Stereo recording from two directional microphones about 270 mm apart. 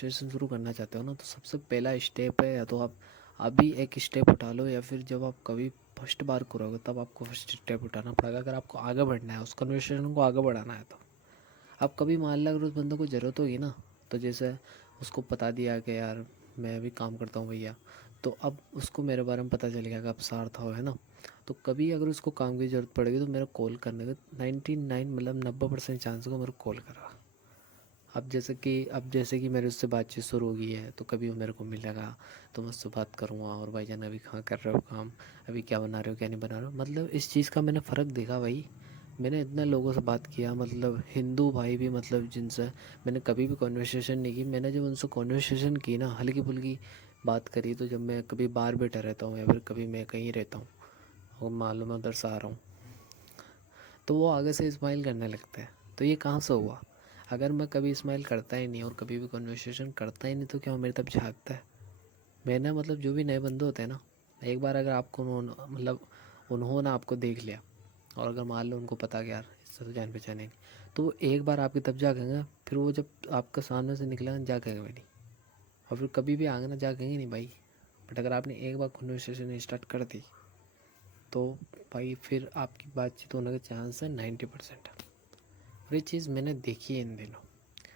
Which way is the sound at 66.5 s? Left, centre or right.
Right.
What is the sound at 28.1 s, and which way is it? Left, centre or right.
Speech, right.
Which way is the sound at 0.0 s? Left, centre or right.
Right.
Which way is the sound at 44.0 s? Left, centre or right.
Right.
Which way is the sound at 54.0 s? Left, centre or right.
Right.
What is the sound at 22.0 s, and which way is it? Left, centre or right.
Speech, right.